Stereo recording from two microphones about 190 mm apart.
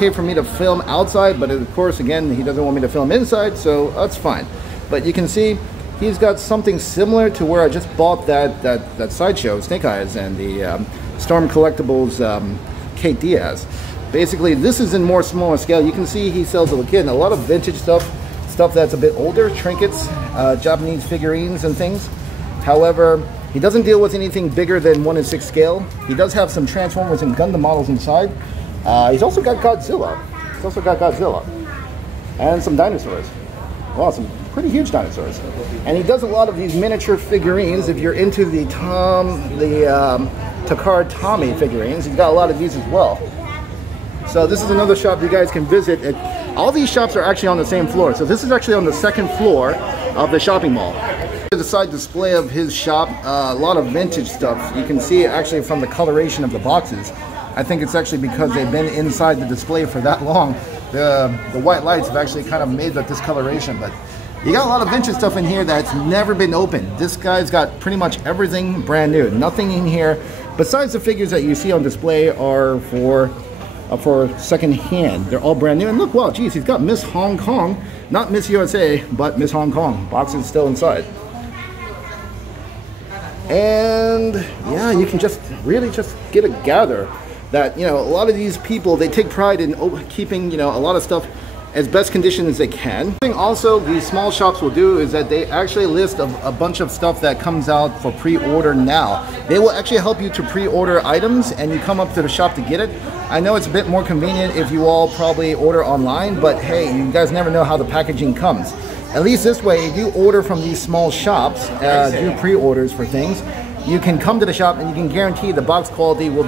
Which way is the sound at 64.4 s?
10° left (ahead or behind).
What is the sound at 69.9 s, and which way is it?
Speech, centre (ahead or behind).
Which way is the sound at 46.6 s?
5° right (ahead or behind).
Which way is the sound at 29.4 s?
15° right (ahead or behind).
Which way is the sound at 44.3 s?
15° right (ahead or behind).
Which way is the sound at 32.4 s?
15° right (ahead or behind).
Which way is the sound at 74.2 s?
Centre (ahead or behind).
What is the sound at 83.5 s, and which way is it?
Speech, centre (ahead or behind).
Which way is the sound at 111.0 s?
Centre (ahead or behind).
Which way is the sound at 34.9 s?
15° right (ahead or behind).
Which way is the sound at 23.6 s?
5° left (ahead or behind).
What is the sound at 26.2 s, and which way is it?
Speech, 25° right (ahead or behind).